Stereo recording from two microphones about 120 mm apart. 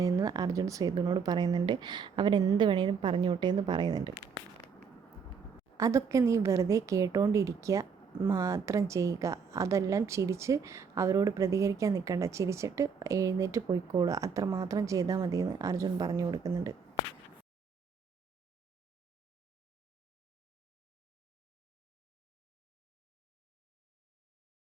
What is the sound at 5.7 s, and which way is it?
A woman's voice, 25° right (ahead or behind).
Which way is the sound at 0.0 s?
30° right (ahead or behind).